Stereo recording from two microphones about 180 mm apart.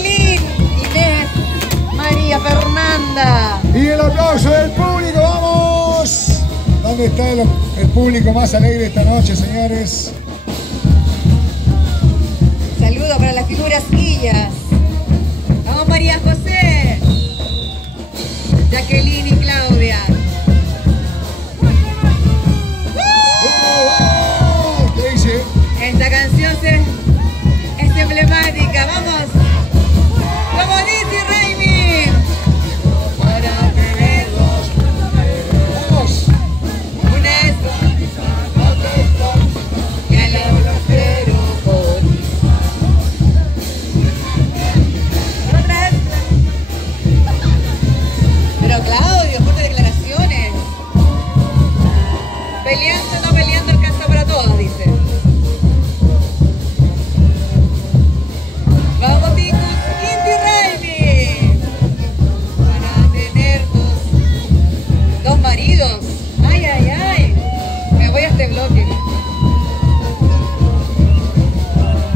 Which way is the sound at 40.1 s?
60° left (ahead or behind).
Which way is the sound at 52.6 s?
65° left (ahead or behind).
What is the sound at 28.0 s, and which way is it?
Music, 70° left (ahead or behind).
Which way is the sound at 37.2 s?
65° left (ahead or behind).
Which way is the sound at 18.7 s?
65° left (ahead or behind).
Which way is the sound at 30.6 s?
65° left (ahead or behind).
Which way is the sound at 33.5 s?
65° left (ahead or behind).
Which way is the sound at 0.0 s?
45° left (ahead or behind).